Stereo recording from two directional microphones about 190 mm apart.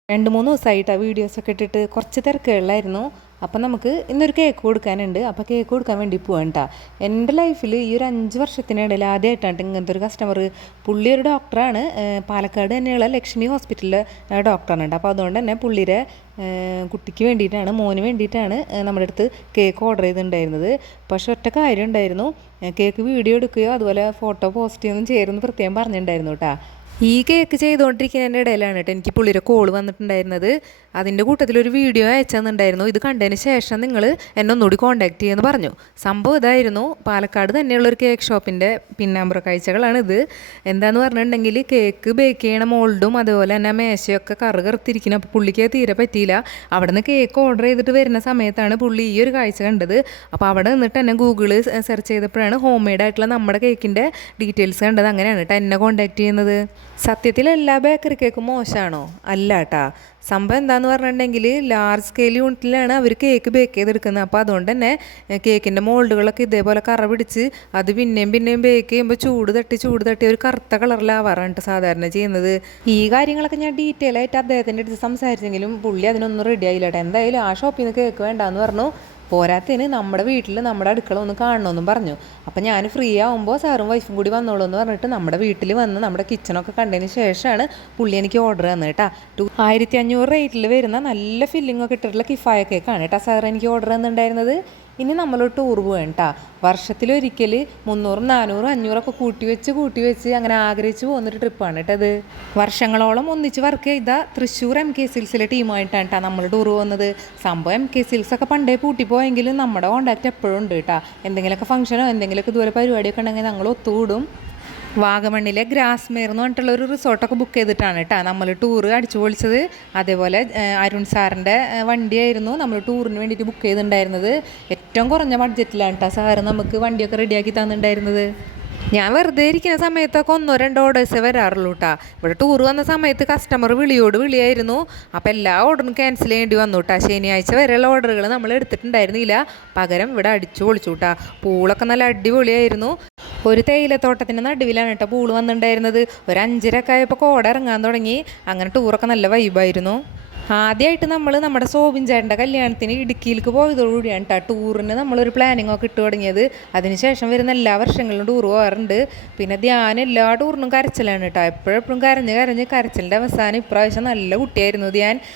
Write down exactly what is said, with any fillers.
രണ്ട് മൂന്ന് ദിവസമായിട്ട് ആ വീഡിയോസൊക്കെ ഇട്ടിട്ട് കുറച്ച് തിരക്കുകളിലായിരുന്നു. അപ്പം നമുക്ക് ഇന്നൊരു കേക്ക് കൊടുക്കാനുണ്ട്. അപ്പോൾ കേക്ക് കൊടുക്കാൻ വേണ്ടി പോകാൻ കേട്ടോ. എൻ്റെ ലൈഫിൽ ഈ ഒരു അഞ്ച് വർഷത്തിനിടയിൽ ആദ്യമായിട്ടാണ് ഇങ്ങനത്തെ ഒരു കസ്റ്റമർ. പുള്ളി ഒരു ഡോക്ടറാണ്, പാലക്കാട് തന്നെയുള്ള ലക്ഷ്മി ഹോസ്പിറ്റലിലെ ഡോക്ടറാണ് കേട്ടോ. അപ്പോൾ അതുകൊണ്ട് തന്നെ പുള്ളിയുടെ കുട്ടിക്ക് വേണ്ടിയിട്ടാണ്, മോന് വേണ്ടിയിട്ടാണ് നമ്മുടെ അടുത്ത് കേക്ക് ഓർഡർ ചെയ്തിട്ടുണ്ടായിരുന്നത്. പക്ഷേ ഒറ്റ കാര്യം ഉണ്ടായിരുന്നു, കേക്ക് വീഡിയോ എടുക്കുകയോ അതുപോലെ ഫോട്ടോ പോസ്റ്റ് ചെയ്യുകയൊന്നും ചെയ്യരുതെന്ന് പ്രത്യേകം പറഞ്ഞിട്ടുണ്ടായിരുന്നു കേട്ടോ. ഈ കേക്ക് ചെയ്തുകൊണ്ടിരിക്കുന്നതിൻ്റെ ഇടയിലാണ് കേട്ടോ എനിക്ക് പുള്ളിയുടെ കോൾ വന്നിട്ടുണ്ടായിരുന്നത്. അതിൻ്റെ കൂട്ടത്തിലൊരു വീഡിയോ അയച്ചെന്നുണ്ടായിരുന്നു. ഇത് കണ്ടതിന് ശേഷം നിങ്ങൾ എന്നെ ഒന്നുകൂടി കോൺടാക്ട് ചെയ്യുമെന്ന് പറഞ്ഞു. സംഭവം ഇതായിരുന്നു, പാലക്കാട് തന്നെയുള്ളൊരു കേക്ക് ഷോപ്പിൻ്റെ പിന്നാമ്പുറ കാഴ്ചകളാണിത്. എന്താണെന്ന് പറഞ്ഞിട്ടുണ്ടെങ്കിൽ കേക്ക് ബേക്ക് ചെയ്യണ മോൾഡും അതുപോലെ തന്നെ മേശയൊക്കെ കറ് കറുത്തിരിക്കുന്നു. അപ്പോൾ പുള്ളിക്ക് തീരെ പറ്റിയില്ല. അവിടെ നിന്ന് കേക്ക് ഓർഡർ ചെയ്തിട്ട് വരുന്ന സമയത്താണ് പുള്ളി ഈ ഒരു കാഴ്ച കണ്ടത്. അപ്പോൾ അവിടെ നിന്നിട്ട് എന്നെ ഗൂഗിളിൽ സെർച്ച് ചെയ്തപ്പോഴാണ് ഹോം മെയ്ഡ് ആയിട്ടുള്ള നമ്മുടെ കേക്കിൻ്റെ ഡീറ്റെയിൽസ് കണ്ടത്. അങ്ങനെയാണ് കേട്ടോ എന്നെ കോൺടാക്ട് ചെയ്യുന്നത്. സത്യത്തിൽ എല്ലാ ബേക്കറി കേക്കും മോശമാണോ? അല്ല കേട്ടോ. സംഭവം എന്താണെന്ന് പറഞ്ഞിട്ടുണ്ടെങ്കിൽ ലാർജ് സ്കെയിൽ യൂണിറ്റിലാണ് അവർ കേക്ക് ബേക്ക് ചെയ്തെടുക്കുന്നത്. അപ്പോൾ അതുകൊണ്ട് തന്നെ കേക്കിൻ്റെ മോൾഡുകളൊക്കെ ഇതേപോലെ കറ പിടിച്ച് അത് പിന്നെയും പിന്നെയും ബേക്ക് ചെയ്യുമ്പോൾ ചൂട് തട്ടി ചൂട് തട്ടി ഒരു കറുത്ത കളറിലാവാറാണ് കേട്ടോ സാധാരണ ചെയ്യുന്നത്. ഈ കാര്യങ്ങളൊക്കെ ഞാൻ ഡീറ്റെയിൽ ആയിട്ട് അദ്ദേഹത്തിൻ്റെ അടുത്ത് സംസാരിച്ചെങ്കിലും പുള്ളി അതിനൊന്നും റെഡി ആയില്ല കേട്ടോ. എന്തായാലും ആ ഷോപ്പിൽ നിന്ന് കേക്ക് വേണ്ടാന്ന് പറഞ്ഞു. പോരാത്തതിന് നമ്മുടെ വീട്ടിൽ നമ്മുടെ അടുക്കള ഒന്ന് കാണണമെന്നും പറഞ്ഞു. അപ്പം ഞാൻ ഫ്രീ ആകുമ്പോൾ സാറും വൈഫും കൂടി വന്നോളൂ എന്ന് പറഞ്ഞിട്ട് നമ്മുടെ വീട്ടിൽ വന്ന് നമ്മുടെ കിച്ചണൊക്കെ കണ്ടതിന് ശേഷമാണ് പുള്ളി എനിക്ക് ഓർഡർ തന്നത് കേട്ടോ. ടു ആയിരത്തി അഞ്ഞൂറ് റേറ്റിൽ വരുന്ന നല്ല ഫില്ലിംഗ് ഒക്കെ ഇട്ടിട്ടുള്ള കിഫായ കേക്കാണ് കേട്ടോ സാർ എനിക്ക് ഓർഡർ തന്നിട്ടുണ്ടായിരുന്നത്. ഇനി നമ്മളൊരു ടൂർ പോകാം കേട്ടോ. വർഷത്തിലൊരിക്കൽ മുന്നൂറും നാനൂറും അഞ്ഞൂറൊക്കെ കൂട്ടി വെച്ച് കൂട്ടി വെച്ച് അങ്ങനെ ആഗ്രഹിച്ച് പോകുന്നൊരു ട്രിപ്പാണ് കേട്ടോ അത്. വർഷങ്ങളോളം ഒന്നിച്ച് വർക്ക് ചെയ്ത തൃശ്ശൂർ എം കെ സിൽസിലെ ടീമായിട്ടാണ് കേട്ടോ നമ്മൾ ടൂർ പോകുന്നത്. സംഭവം എം കെ സിൽസൊക്കെ പണ്ടേ പൂട്ടിപ്പോയെങ്കിലും നമ്മുടെ കോൺടാക്റ്റ് എപ്പോഴും ഉണ്ട് കേട്ടോ. എന്തെങ്കിലുമൊക്കെ ഫംഗ്ഷനോ എന്തെങ്കിലുമൊക്കെ ദൂരെ പരിപാടിയൊക്കെ ഉണ്ടെങ്കിൽ ഞങ്ങൾ ഒത്തുകൂടും. വാഗമണ്ണിലെ ഗ്രാസ്മേർ എന്ന് പറഞ്ഞിട്ടുള്ള ഒരു റിസോർട്ടൊക്കെ ബുക്ക് ചെയ്തിട്ടാണ് കേട്ടോ നമ്മൾ ടൂറ് അടിച്ചു പൊളിച്ചത്. അതേപോലെ അരുൺ സാറിൻ്റെ വണ്ടിയായിരുന്നു നമ്മൾ ടൂറിന് വേണ്ടിയിട്ട് ബുക്ക് ചെയ്തിട്ടുണ്ടായിരുന്നത്. ഏറ്റവും കുറഞ്ഞ ബഡ്ജറ്റിലാണ് കേട്ടോ സാറ് നമുക്ക് വണ്ടിയൊക്കെ റെഡിയാക്കി തന്നിട്ടുണ്ടായിരുന്നത്. ഞാൻ വെറുതെ ഇരിക്കുന്ന സമയത്തൊക്കെ ഒന്നോ രണ്ടോ ഓർഡേഴ്സേ വരാറുള്ളൂ കേട്ടോ. ഇവിടെ ടൂർ വന്ന സമയത്ത് കസ്റ്റമർ വിളിയോട് വിളിയായിരുന്നു. അപ്പോൾ എല്ലാ ഓർഡറും ക്യാൻസൽ ചെയ്യേണ്ടി വന്നു കേട്ടോ. ശനിയാഴ്ച വരെയുള്ള ഓർഡറുകൾ നമ്മൾ എടുത്തിട്ടുണ്ടായിരുന്നില്ല. പകരം ഇവിടെ അടിച്ചു പൊളിച്ചു കേട്ടോ. പൂളൊക്കെ നല്ല അടിപൊളിയായിരുന്നു. ഒരു തേയിലത്തോട്ടത്തിൻ്റെ നടുവിലാണ് കേട്ടോ പൂള് വന്നിട്ടുണ്ടായിരുന്നത്. ഒരു അഞ്ചരക്കെ ആയപ്പോൾ കോട ഇറങ്ങാൻ തുടങ്ങി. അങ്ങനെ ടൂറൊക്കെ നല്ല വൈബായിരുന്നു. ആദ്യമായിട്ട് നമ്മൾ നമ്മുടെ സോബിൻ ചേട്ടൻ്റെ കല്യാണത്തിന് ഇടുക്കിയിലേക്ക് പോയതോടുകൂടിയാണ് കേട്ടോ ടൂറിന് നമ്മളൊരു പ്ലാനിങ് ഒക്കെ ഇട്ട് തുടങ്ങിയത്. അതിനുശേഷം വരുന്ന എല്ലാ വർഷങ്ങളിലും ടൂർ പോകാറുണ്ട്. പിന്നെ ധ്യാനം എല്ലാ ടൂറിനും കരച്ചിലാണ് കേട്ടോ. എപ്പോഴെപ്പോഴും കരഞ്ഞ് കരഞ്ഞ് കരച്ചിലിൻ്റെ അവസാനം ഇപ്രാവശ്യം നല്ല കുട്ടിയായിരുന്നു ധ്യാൻ.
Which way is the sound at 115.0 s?
45° right (ahead or behind).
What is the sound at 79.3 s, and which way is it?
Speech, 35° right (ahead or behind).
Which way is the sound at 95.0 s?
15° right (ahead or behind).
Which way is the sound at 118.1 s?
40° right (ahead or behind).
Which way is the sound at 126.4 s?
25° right (ahead or behind).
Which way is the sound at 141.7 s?
50° right (ahead or behind).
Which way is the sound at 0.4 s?
40° right (ahead or behind).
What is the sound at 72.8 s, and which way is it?
A woman's voice, 40° right (ahead or behind).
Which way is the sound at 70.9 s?
60° right (ahead or behind).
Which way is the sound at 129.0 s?
50° right (ahead or behind).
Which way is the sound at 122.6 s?
20° right (ahead or behind).